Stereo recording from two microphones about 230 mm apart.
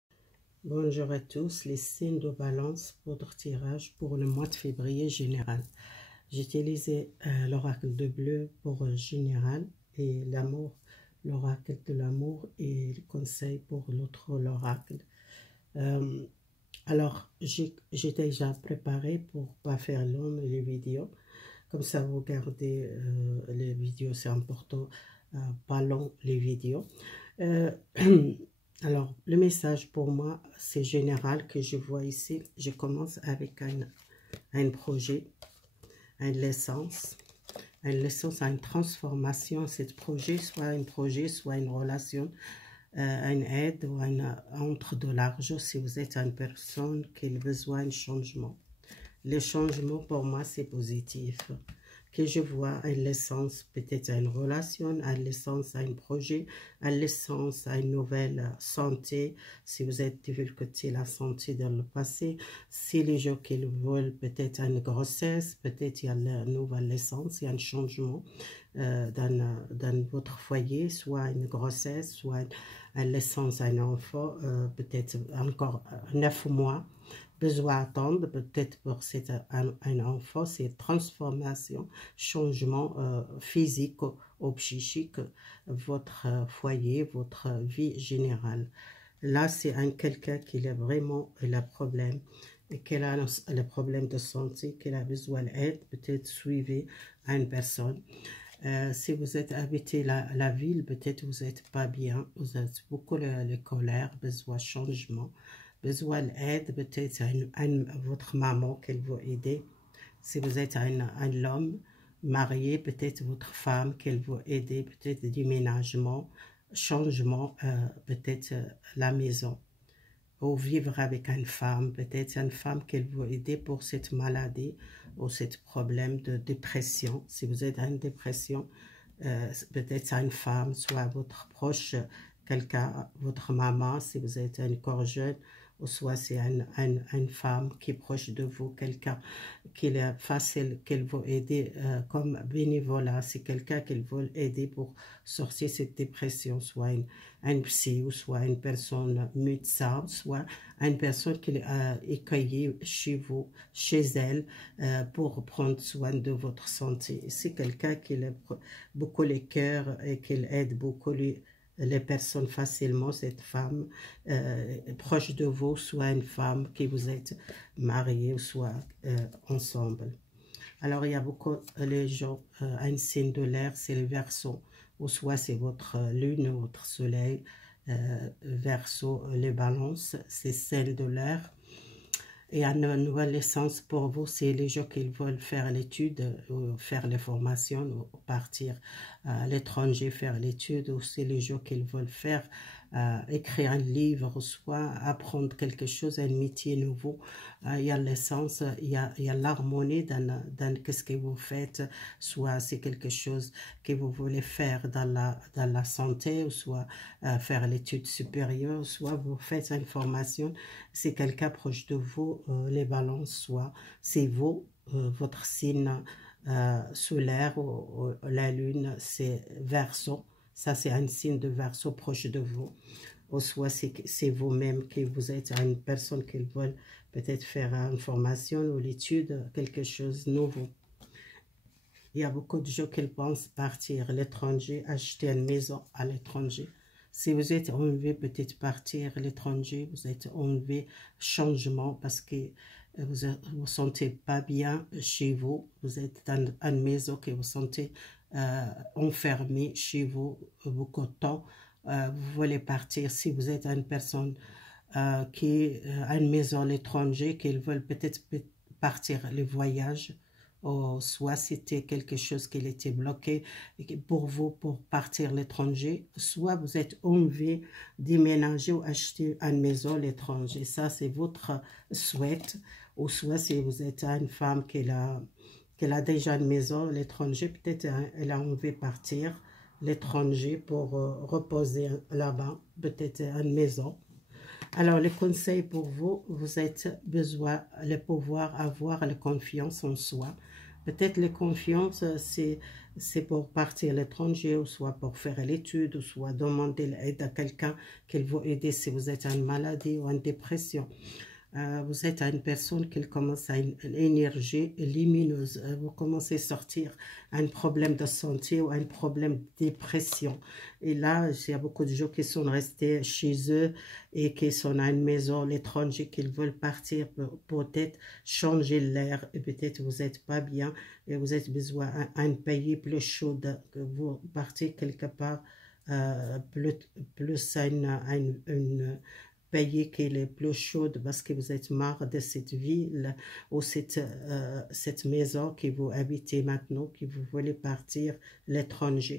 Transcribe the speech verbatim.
Bonjour à tous, les signes de balance, poudre tirage pour le mois de février général. J'ai utilisé euh, l'oracle de bleu pour euh, général et l'amour, l'oracle de l'amour et le conseil pour l'autre l'oracle. Euh, alors, j'ai déjà préparé pour pas faire long les vidéos. Comme ça, vous regardez euh, les vidéos, c'est important, euh, pas long les vidéos. Euh, Alors, le message pour moi, c'est général que je vois ici. Je commence avec un, un projet, une naissance, une naissance, une transformation. Ce projet, soit un projet, soit une relation, euh, une aide ou une, entre de l'argent si vous êtes une personne qui a besoin de changement. Le changement, pour moi, c'est positif. Que je vois une naissance, peut-être à une relation, une naissance à un projet, une naissance à une nouvelle santé, si vous êtes difficulté la santé dans le passé, si les gens qui veulent peut-être une grossesse, peut-être il y a une nouvelle naissance, il y a un changement euh, dans, dans votre foyer, soit une grossesse, soit une, une naissance à un enfant, euh, peut-être encore neuf mois. Besoin d'attendre, peut-être pour cet, un, un enfant, c'est transformation, changement euh, physique ou, ou psychique, votre euh, foyer, votre vie générale. Là, c'est un quelqu'un qui a vraiment le problème, et qui a le problème de santé, qui a besoin d'aide, peut-être suivre une personne. Euh, si vous êtes habité la, la ville, peut-être vous n'êtes pas bien, vous avez beaucoup de, de colère, besoin de changement. Besoin d'aide, peut-être votre maman qu'elle veut aider. Si vous êtes un, un homme marié, peut-être votre femme qu'elle veut aider, peut-être déménagement, changement, euh, peut-être euh, la maison. Ou vivre avec une femme, peut-être une femme qu'elle veut aider pour cette maladie ou ce problème de dépression. Si vous êtes en dépression, euh, peut-être une femme, soit votre proche, quelqu'un, votre maman, si vous êtes encore jeune, ou soit c'est une, une, une femme qui est proche de vous, quelqu'un qui est facile, qu'elle veut aider euh, comme bénévolat, c'est quelqu'un qu'elle veut aider pour sortir cette dépression, soit une, une psy, ou soit une personne médecin, soit une personne qui est euh, accueillie chez vous, chez elle, euh, pour prendre soin de votre santé. C'est quelqu'un qui a beaucoup le cœur et qui aide beaucoup les les personnes facilement, cette femme euh, proche de vous, soit une femme qui vous êtes mariée, soit euh, ensemble. Alors, il y a beaucoup les gens, euh, un signe de l'air, c'est le Verseau, ou soit c'est votre lune, votre soleil, euh, Verseau, les balances, c'est celle de l'air. Il y a une nouvelle licence pour vous, c'est les gens qui veulent faire l'étude, ou faire les formations, ou partir à l'étranger faire l'étude, ou c'est les gens qui veulent faire euh, écrire un livre, ou soit apprendre quelque chose, un métier nouveau. Euh, il y a l'essence, il y a, il y a l'harmonie dans, dans ce que vous faites, soit c'est quelque chose que vous voulez faire dans la, dans la santé, ou soit euh, faire l'étude supérieure, soit vous faites une formation, c'est quelqu'un proche de vous, euh, les balances, soit c'est vous, euh, votre signe euh, solaire, ou, ou la lune, c'est Verseau. Ça, c'est un signe de Verseau proche de vous. Ou soit c'est vous-même qui vous êtes une personne qui veut peut-être faire une formation ou l'étude, quelque chose de nouveau. Il y a beaucoup de gens qui pensent partir à l'étranger, acheter une maison à l'étranger. Si vous êtes enlevé, peut-être partir à l'étranger, vous êtes enlevé changement parce que vous ne vous sentez pas bien chez vous. Vous êtes dans une maison que vous sentez Euh, enfermé chez vous beaucoup de temps, euh, vous voulez partir. Si vous êtes une personne euh, qui a une maison à l'étranger, qu'ils veulent peut-être partir les voyages, ou soit c'était quelque chose qui était bloqué pour vous pour partir à l'étranger, soit vous êtes envie déménager ou acheter une maison à l'étranger. Ça, c'est votre souhait. Ou soit si vous êtes une femme qui a qu'elle a déjà une maison à l'étranger, peut-être elle a envie de partir à l'étranger pour euh, reposer là-bas, peut-être une maison. Alors, les conseils pour vous, vous avez besoin de pouvoir avoir la confiance en soi. Peut-être la confiance, c'est pour partir à l'étranger, ou soit pour faire l'étude, ou soit demander l'aide à quelqu'un qui va aider si vous êtes en maladie ou en dépression. Euh, vous êtes une personne qui commence à une, une énergie lumineuse. Euh, vous commencez à sortir un problème de santé ou un problème de dépression. Et là, il y a beaucoup de gens qui sont restés chez eux et qui sont à une maison à l'étranger, qui veulent partir pour peut-être changer l'air. Et peut-être vous n'êtes pas bien et vous avez besoin d'un pays plus chaud, que vous partez quelque part euh, plus, plus à une... une, une pays qui est plus chaude parce que vous êtes marre de cette ville ou cette, euh, cette maison que vous habitez maintenant, que vous voulez partir à l'étranger.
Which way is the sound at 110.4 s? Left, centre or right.
Centre.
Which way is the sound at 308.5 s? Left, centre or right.
Centre.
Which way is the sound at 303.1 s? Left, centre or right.
Left.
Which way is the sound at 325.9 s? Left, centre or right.
Centre.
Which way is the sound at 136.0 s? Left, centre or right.
Centre.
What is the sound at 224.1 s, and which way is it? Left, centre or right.
Speech, centre.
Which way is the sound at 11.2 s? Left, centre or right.
Left.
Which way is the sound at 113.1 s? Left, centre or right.
Left.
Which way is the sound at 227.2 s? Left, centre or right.
Left.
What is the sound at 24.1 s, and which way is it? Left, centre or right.
Speech, left.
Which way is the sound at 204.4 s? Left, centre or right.
Left.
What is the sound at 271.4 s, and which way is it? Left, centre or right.
Speech, left.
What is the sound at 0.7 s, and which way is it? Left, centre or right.
Speech, centre.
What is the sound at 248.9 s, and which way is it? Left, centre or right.
Speech, left.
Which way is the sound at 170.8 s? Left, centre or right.
Centre.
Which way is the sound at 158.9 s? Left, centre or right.
Centre.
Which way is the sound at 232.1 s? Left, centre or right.
Centre.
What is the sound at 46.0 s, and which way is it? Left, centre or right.
Speech, centre.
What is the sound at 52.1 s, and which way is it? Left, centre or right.
Speech, centre.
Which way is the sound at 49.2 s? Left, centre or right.
Centre.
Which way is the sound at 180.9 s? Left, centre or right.
Left.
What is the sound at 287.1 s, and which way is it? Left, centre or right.
Speech, left.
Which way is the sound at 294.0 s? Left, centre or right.
Left.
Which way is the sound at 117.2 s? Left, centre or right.
Left.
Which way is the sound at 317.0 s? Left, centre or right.
Centre.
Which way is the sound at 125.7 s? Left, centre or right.
Centre.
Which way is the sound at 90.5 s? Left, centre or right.
Centre.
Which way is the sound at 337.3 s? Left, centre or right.
Centre.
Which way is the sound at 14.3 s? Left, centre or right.
Left.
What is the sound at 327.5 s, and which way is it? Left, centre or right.
Speech, centre.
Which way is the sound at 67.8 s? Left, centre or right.
Left.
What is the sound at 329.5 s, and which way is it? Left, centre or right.
Speech, centre.